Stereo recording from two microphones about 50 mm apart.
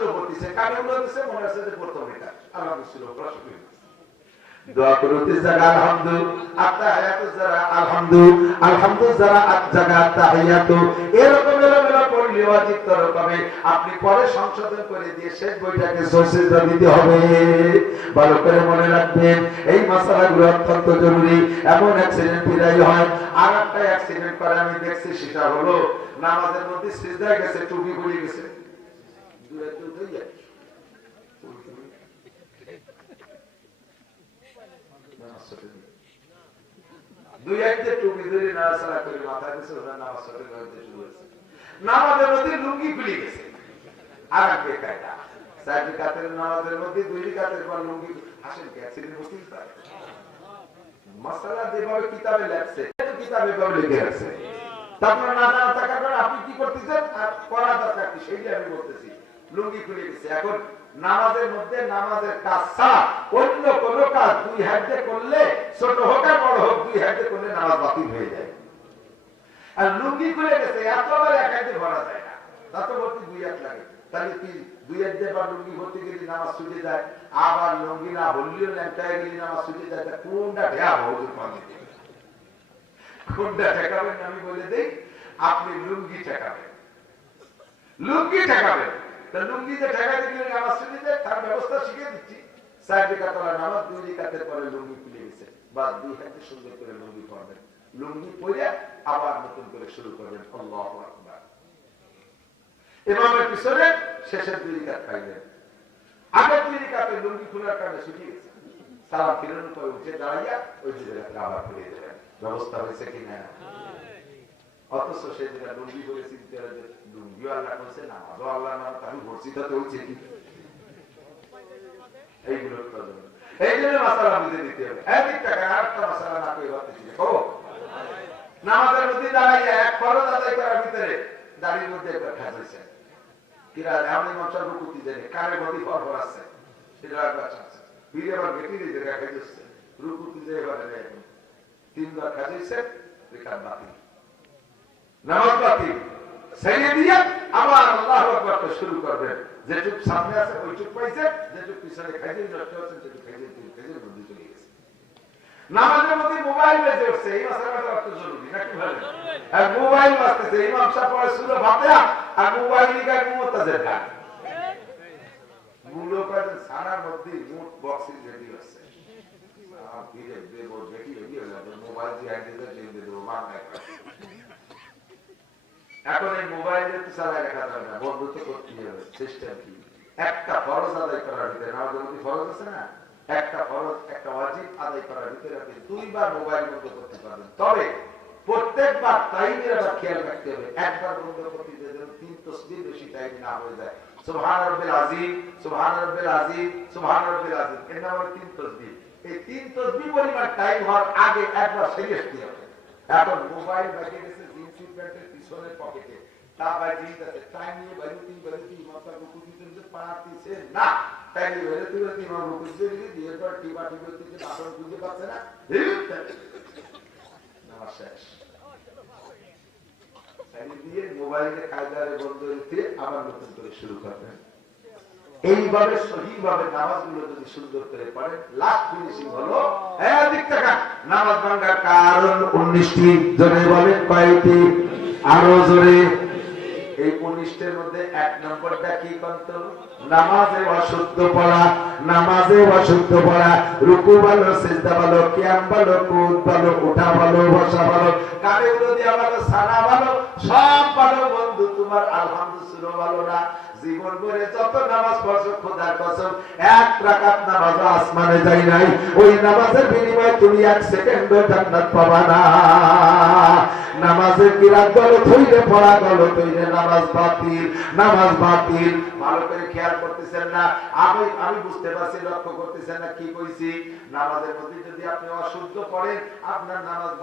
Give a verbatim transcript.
পড়তেছে কানে বলতেছে মনে আছে যে পড়তে হবে এটা আল্লাহ ছিল প্রশ্ন দোয়া করতে জায়গা আলহামদু আত্তাহিয়াতু যারা আলহামদু আলহামদু যারা আত জায়গা আত্তাহিয়াতু এরকম এলোমেলো পড়লে ওয়াজিব তরক হবে আপনি পরে সংশোধন করে দিয়ে শেষ বইটাকে সসিদ্ধ দিতে হবে ভালো করে মনে রাখবেন এই মাসালাগুলো অত্যন্ত জরুরি এমন অ্যাক্সিডেন্ট প্রায় হয় আর একটা অ্যাক্সিডেন্ট করে আমি দেখছি সেটা হলো নামাজের মধ্যে সিজদায় গেছে টুপি পড়ে গেছে দূরে দূরে যায় দুই আইতে টুপি ধরে নামাজ করে মাথা দিয়েছে ওরা নামাজ পড়তে করতে শুরু করেছে নামাজের মধ্যে লুঙ্গি খুলে গেছে আর আগে কায়দা চার রাকাতের নামাজের মধ্যে দুই রাকাতের পর লুঙ্গি আসেন কি অ্যাক্সিডেন্ট হতে পারে মাসালা যেভাবে কিতাবে লেখছে এটা কিতাবে ভাবে লিখে আছে তারপর না না টাকা করে আপনি কি করতেছেন আর করা দরকার কি সেইটা আমি বলতেছি লুঙ্গি খুলে গেছে এখন নামাজের মধ্যে নামাজের কাজ ছাড়া অন্য কোন কাজ দুই হাতে করলে ছোট হোক আর বড় হোক দুই হাতে করলে নামাজ বাতিল হয়ে যায় আর লুঙ্গি খুলে গেছে এতবার এক হাতে ভরা যায় না তাতে ভর্তি দুই হাত লাগে তাহলে কি দুই হাত দিয়ে বা লুঙ্গি ভর্তি গেলে নামাজ ছুটে যায় আবার লুঙ্গি না ভরলেও ল্যাংটায় গেলে নামাজ ছুটে যায় তা কোনটা ঠেকাবো হুজুর পানি কোনটা ঠেকাবেন আমি বলে দেই আপনি লুঙ্গি ঠেকাবেন লুঙ্গি ঠেকাবেন লুঙ্গিতে ঠেকাতে গেলে নামাজ ছুটে যায় তার ব্যবস্থা শিখে দিচ্ছি চার রাকাত নামাজ দুই রাকাতের পরে লুঙ্গি খুলে গেছে বা দুই হাতে সুন্দর করে লুঙ্গি পরবেন লুঙ্গি পরে আবার নতুন করে শুরু করবেন আল্লাহু আকবার ইমামের পিছনে শেষের দুই রাকাত পাইলেন আগে দুই রাকাতে লুঙ্গি খোলার কারণে ছুটে গেছে সালাম ফিরানোর পর উঠে দাঁড়াইয়া ওই দুই রাকাত আবার পড়ে যাবেন ব্যবস্থা হয়েছে কিনা অথচ সেই দিন লুঙ্গি করে চিন্তা করে লুঙ্গি আল্লাহ করছে নামাজও আল্লাহ না আমি ভর্তি তাতে হচ্ছে কি এইগুলো এই জন্য মাসালা বুঝে দিতে হবে এক টাকা আর একটা মাসালা না করে ভাবতেছি ও নামাজের মধ্যে দাঁড়াইয়া এক ফরজ আদায় করার ভিতরে দাড়ির মধ্যে একবার খাইছে কিরা আমি মশার রুকুতি দেনে কারে বডি ফর ফর আছে সেটা একবার চাচ্ছে বিয়ে আবার গেটি দিয়ে দেখা খাইছে রুকুতি দিয়ে এবারে তিনবার খাইছে রেখাত বাতিল নামাজ বাতিল ছেড়ে দিয়ে আবার আল্লাহু আকবার শুরু করবেন যেটুক সামনে আছে ওইটুক পাইছে যেটুক পিছনে খাইছে নষ্ট হচ্ছে যেটুক খাইছে খাইছে বন্ধ চলে গেছে নামাজের মধ্যে মোবাইল বেজে উঠছে এই মাসালাটা অত জরুরি নাকি ভাই আর মোবাইল বাজতেছে ইমাম সাহেব পড়ে সূরা ফাতিহা আর মোবাইল নিয়ে মুতাজ্জির গান মূল কাজে সারার মধ্যে মোট বক্সিং রেডি আছে আর ধীরে ধীরে বড় বেটি রেডি হয়ে যাবে মোবাইল দিয়ে আইডিয়া দিয়ে দেব মানে এখন এই মোবাইলে তো চালায় রাখা যাবে না বন্ধ তো করতে হবে সিস্টেম কি একটা ফরজ আদায় করার ভিতরে নামাজের মধ্যে ফরজ আছে না একটা ফরজ একটা ওয়াজিব আদায় করার ভিতরে আপনি দুইবার মোবাইল বন্ধ করতে পারবেন তবে প্রত্যেকবার টাইমের আবার খেয়াল রাখতে হবে একবার বন্ধ করতে যেন তিন তাসবিহ বেশি টাইম না হয়ে যায় সুবহান রাব্বিল আযীম সুবহান রাব্বিল আযীম সুবহান রাব্বিল আযীম এর নাম তিন তাসবিহ এই তিন তাসবিহ পরিমাণ টাইম হওয়ার আগে একবার শেষ দিতে হবে এখন মোবাইল বাজে গেছে জিন্সি প্যান্টের পিছনের পকেটে তা বাজে গেছে টাইম নিয়ে বাজুতি বাজুতি মাথা রুকুতি দিতে পারতেছে না তাই বলে তুই তুই আমার রুকুতি দিয়ে দিয়ে পর টিপা টিপা দিতে আসল বুঝতে পারছ না নামাজ শেষ তাই দিয়ে মোবাইলে কায়দারে বন্ধ করতে আবার নতুন করে শুরু করবেন এইভাবে সহিভাবে নামাজগুলো যদি সুন্দর করে পড়েন লাস্ট ফিনিশিং হলো এদিক টাকা নামাজ ভাঙার কারণ উনিশটি জোরে বলেন কয়টি আরো জোরে এই উনিশটির মধ্যে এক নম্বরটা কি কন্ত নামাজে অশুদ্ধ পড়া নামাজে অশুদ্ধ পড়া রুকু ভালো সিজদা ভালো কিয়াম ভালো কুদ ভালো ওঠা ভালো বসা ভালো কানে উলদি ভালো সানা ভালো সব ভালো বন্ধু তোমার আলহামদুলিল্লাহ ভালো না জীবন ভরে যত নামাজ পড়ছো খোদার কসম এক রাকাত নামাজ আসমানে যায় নাই ওই নামাজের বিনিময়ে তুমি এক সেকেন্ডও জান্নাত পাবা না নামাজের কিরাত গলত হইলে পড়া গলত হইলে নামাজ বাতিল নামাজ বাতিল ভালো করে খেয়াল করতেছেন না আমি আমি বুঝতে পারছি লক্ষ্য করতেছেন না কি কইছি নামাজের মধ্যে যদি আপনি অশুদ্ধ পড়েন আপনার নামাজ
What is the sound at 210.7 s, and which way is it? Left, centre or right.
A man's voice, centre.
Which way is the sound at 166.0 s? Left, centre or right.
Centre.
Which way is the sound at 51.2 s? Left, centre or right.
Centre.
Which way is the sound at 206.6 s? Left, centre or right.
Centre.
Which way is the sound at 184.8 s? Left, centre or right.
Centre.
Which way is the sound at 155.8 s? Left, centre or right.
Centre.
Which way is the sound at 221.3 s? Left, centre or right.
Centre.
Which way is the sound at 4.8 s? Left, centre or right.
Centre.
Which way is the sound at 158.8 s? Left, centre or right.
Centre.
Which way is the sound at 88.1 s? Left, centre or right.
Centre.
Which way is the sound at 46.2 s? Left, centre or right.
Centre.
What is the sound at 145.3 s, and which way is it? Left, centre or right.
A man's voice, centre.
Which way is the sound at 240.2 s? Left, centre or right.
Centre.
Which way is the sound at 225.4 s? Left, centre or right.
Centre.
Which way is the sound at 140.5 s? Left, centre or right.
Centre.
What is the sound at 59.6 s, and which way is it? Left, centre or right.
A man's voice, left.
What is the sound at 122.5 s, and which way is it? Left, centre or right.
A man's voice, centre.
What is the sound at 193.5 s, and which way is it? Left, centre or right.
A man's voice, centre.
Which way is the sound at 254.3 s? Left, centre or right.
Centre.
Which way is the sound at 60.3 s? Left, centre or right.
Centre.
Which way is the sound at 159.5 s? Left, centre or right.
Centre.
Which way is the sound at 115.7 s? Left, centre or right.
Centre.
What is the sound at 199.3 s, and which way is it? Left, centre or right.
A man's voice, centre.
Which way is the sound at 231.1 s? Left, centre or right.
Centre.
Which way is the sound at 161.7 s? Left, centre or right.
Centre.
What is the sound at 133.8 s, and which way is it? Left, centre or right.
A man's voice, centre.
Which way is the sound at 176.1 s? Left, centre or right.
Centre.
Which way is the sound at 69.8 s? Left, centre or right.
Centre.